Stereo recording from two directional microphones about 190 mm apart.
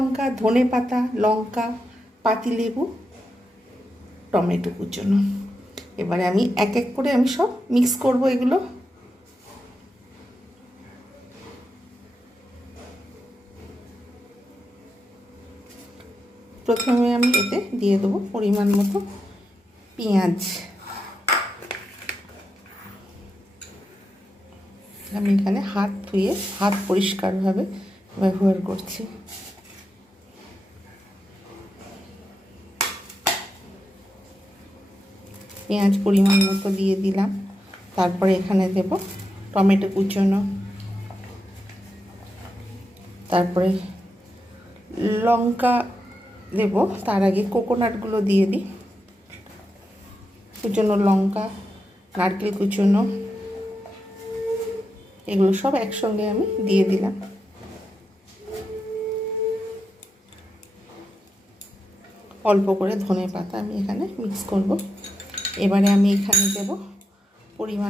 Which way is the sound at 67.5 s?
5° right (ahead or behind).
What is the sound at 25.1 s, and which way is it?
Speech, 5° right (ahead or behind).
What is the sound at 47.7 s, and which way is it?
Speech, 25° right (ahead or behind).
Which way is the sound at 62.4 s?
5° right (ahead or behind).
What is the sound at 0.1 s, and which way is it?
Cutlery, centre (ahead or behind).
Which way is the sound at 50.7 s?
10° right (ahead or behind).